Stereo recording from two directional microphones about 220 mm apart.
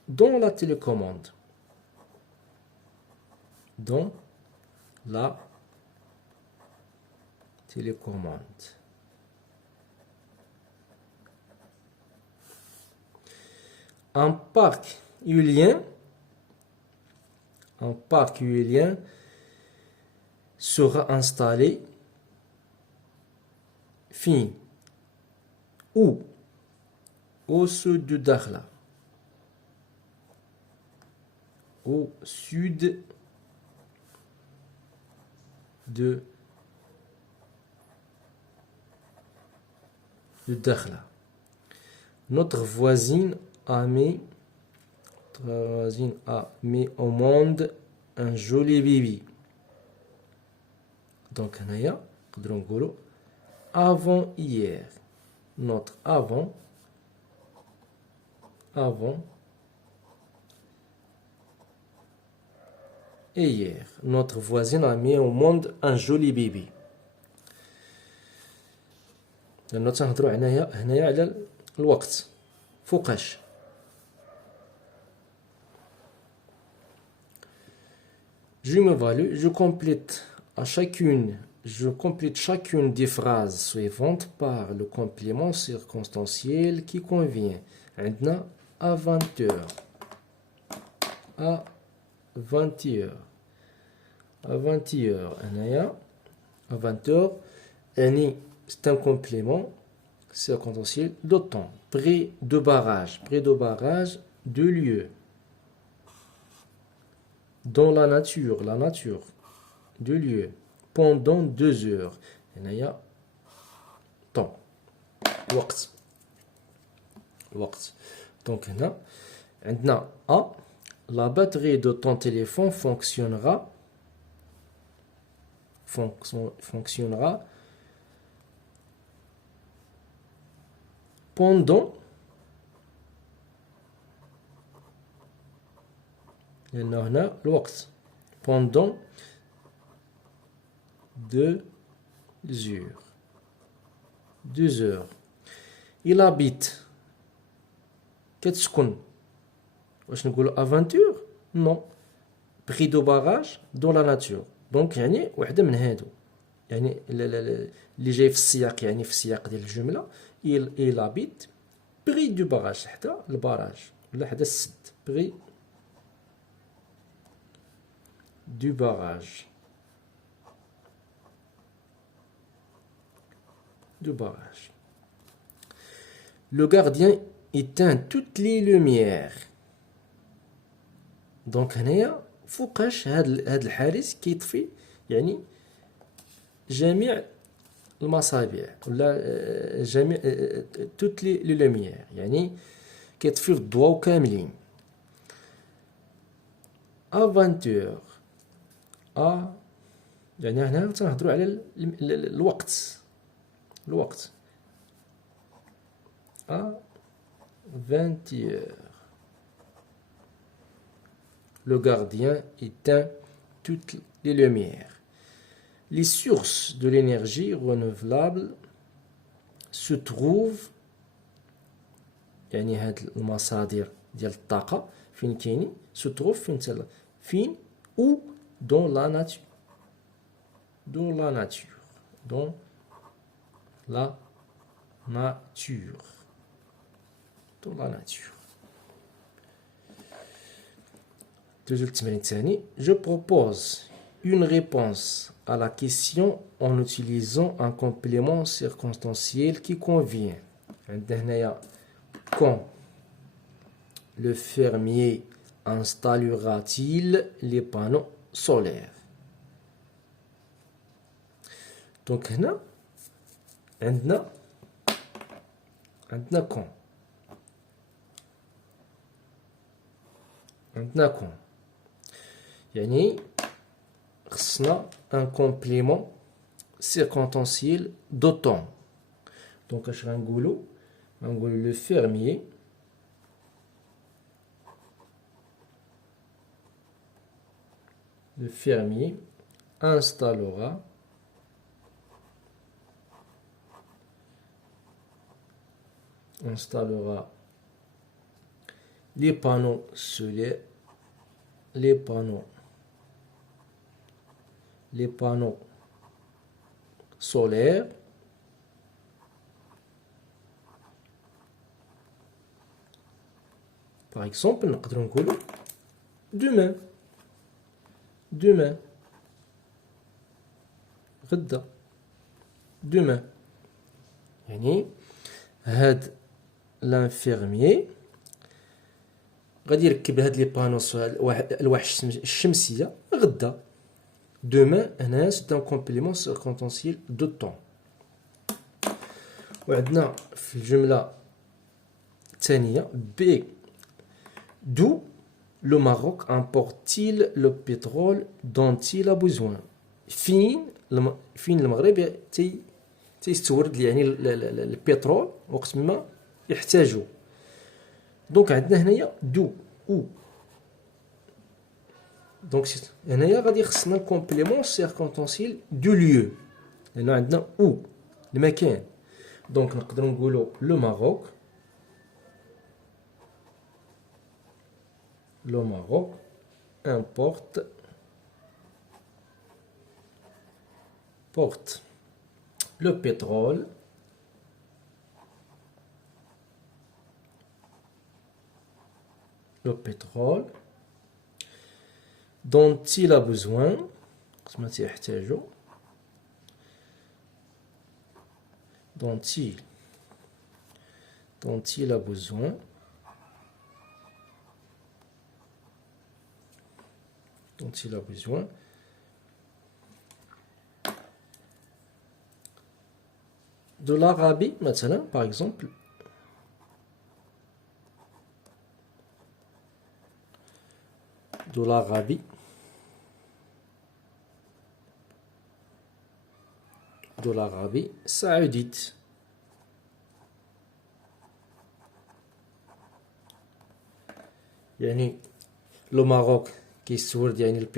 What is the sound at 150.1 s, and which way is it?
Speech, 55° left (ahead or behind).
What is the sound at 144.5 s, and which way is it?
Speech, 55° left (ahead or behind).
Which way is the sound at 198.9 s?
55° left (ahead or behind).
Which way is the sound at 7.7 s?
55° left (ahead or behind).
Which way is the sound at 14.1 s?
50° left (ahead or behind).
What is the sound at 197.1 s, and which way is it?
Speech, 55° left (ahead or behind).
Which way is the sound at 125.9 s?
50° left (ahead or behind).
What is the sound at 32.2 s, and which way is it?
Speech, 55° left (ahead or behind).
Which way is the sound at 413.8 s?
50° left (ahead or behind).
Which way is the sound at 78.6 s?
50° left (ahead or behind).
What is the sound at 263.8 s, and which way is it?
Speech, 50° left (ahead or behind).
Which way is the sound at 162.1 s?
50° left (ahead or behind).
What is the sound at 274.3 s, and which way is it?
Speech, 40° left (ahead or behind).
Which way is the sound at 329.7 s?
45° left (ahead or behind).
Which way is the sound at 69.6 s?
50° left (ahead or behind).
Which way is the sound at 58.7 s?
55° left (ahead or behind).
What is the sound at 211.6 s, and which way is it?
Speech, 55° left (ahead or behind).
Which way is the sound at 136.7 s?
55° left (ahead or behind).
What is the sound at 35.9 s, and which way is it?
Speech, 55° left (ahead or behind).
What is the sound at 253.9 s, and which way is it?
Speech, 50° left (ahead or behind).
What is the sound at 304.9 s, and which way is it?
Speech, 55° left (ahead or behind).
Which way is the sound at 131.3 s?
55° left (ahead or behind).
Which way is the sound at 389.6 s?
55° left (ahead or behind).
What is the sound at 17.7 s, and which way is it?
Speech, 55° left (ahead or behind).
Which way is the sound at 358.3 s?
55° left (ahead or behind).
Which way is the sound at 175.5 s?
50° left (ahead or behind).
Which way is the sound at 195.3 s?
50° left (ahead or behind).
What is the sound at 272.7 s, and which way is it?
Speech, 50° left (ahead or behind).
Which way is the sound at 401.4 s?
50° left (ahead or behind).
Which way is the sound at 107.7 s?
55° left (ahead or behind).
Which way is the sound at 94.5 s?
55° left (ahead or behind).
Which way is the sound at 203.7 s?
55° left (ahead or behind).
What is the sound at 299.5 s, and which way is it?
Speech, 55° left (ahead or behind).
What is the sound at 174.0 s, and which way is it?
Speech, 55° left (ahead or behind).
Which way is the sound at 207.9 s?
55° left (ahead or behind).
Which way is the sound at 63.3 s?
55° left (ahead or behind).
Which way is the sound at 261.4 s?
50° left (ahead or behind).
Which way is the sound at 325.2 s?
55° left (ahead or behind).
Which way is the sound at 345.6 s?
50° left (ahead or behind).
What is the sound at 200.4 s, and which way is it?
Speech, 55° left (ahead or behind).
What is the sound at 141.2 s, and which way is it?
Speech, 55° left (ahead or behind).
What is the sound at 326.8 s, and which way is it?
Speech, 55° left (ahead or behind).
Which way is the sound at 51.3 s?
50° left (ahead or behind).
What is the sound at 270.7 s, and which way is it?
Speech, 55° left (ahead or behind).